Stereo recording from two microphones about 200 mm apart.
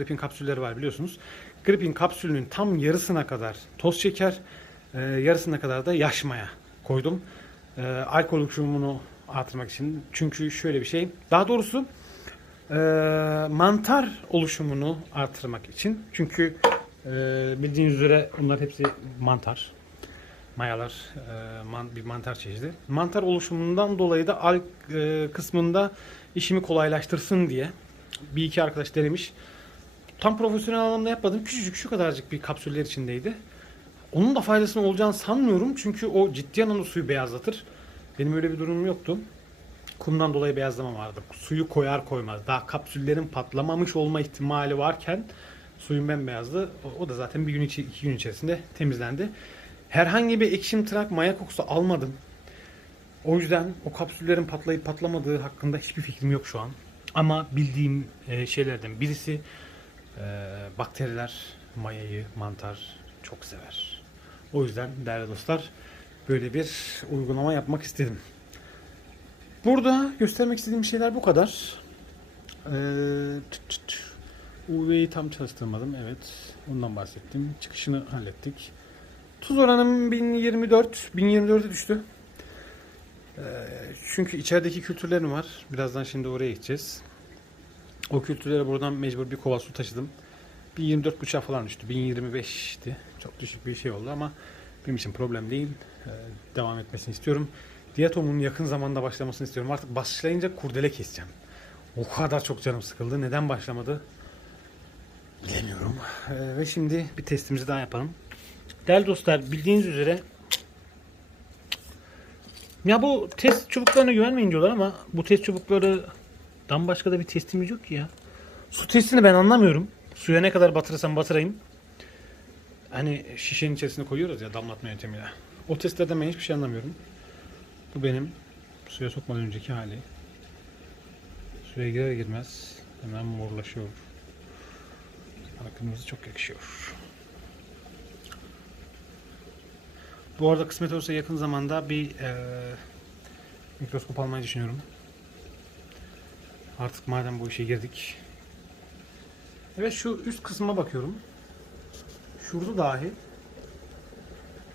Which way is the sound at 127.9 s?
Centre (ahead or behind).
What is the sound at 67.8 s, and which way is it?
Speech, 5° left (ahead or behind).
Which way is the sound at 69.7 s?
Centre (ahead or behind).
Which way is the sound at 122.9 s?
5° right (ahead or behind).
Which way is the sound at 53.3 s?
10° right (ahead or behind).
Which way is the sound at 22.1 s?
5° left (ahead or behind).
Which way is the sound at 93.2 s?
20° left (ahead or behind).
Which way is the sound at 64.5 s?
Centre (ahead or behind).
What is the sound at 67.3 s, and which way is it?
Speech, 15° left (ahead or behind).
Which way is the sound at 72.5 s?
15° left (ahead or behind).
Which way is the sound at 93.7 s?
10° left (ahead or behind).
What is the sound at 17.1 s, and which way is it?
Speech, 25° left (ahead or behind).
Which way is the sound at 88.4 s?
5° left (ahead or behind).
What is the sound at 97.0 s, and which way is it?
Speech, 5° left (ahead or behind).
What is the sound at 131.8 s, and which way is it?
Speech, centre (ahead or behind).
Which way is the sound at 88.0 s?
5° left (ahead or behind).